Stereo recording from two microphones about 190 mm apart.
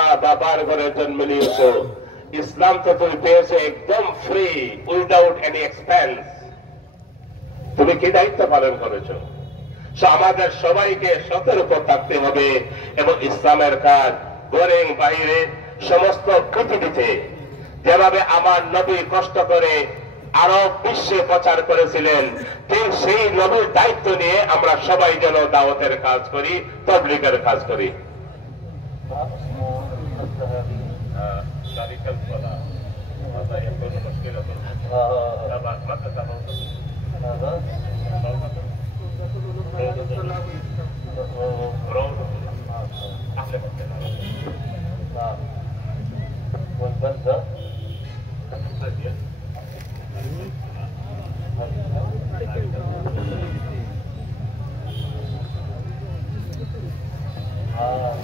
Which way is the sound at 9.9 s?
40° left (ahead or behind).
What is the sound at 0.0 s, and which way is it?
Speech, 35° left (ahead or behind).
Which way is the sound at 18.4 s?
35° left (ahead or behind).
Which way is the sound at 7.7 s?
35° left (ahead or behind).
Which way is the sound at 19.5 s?
35° left (ahead or behind).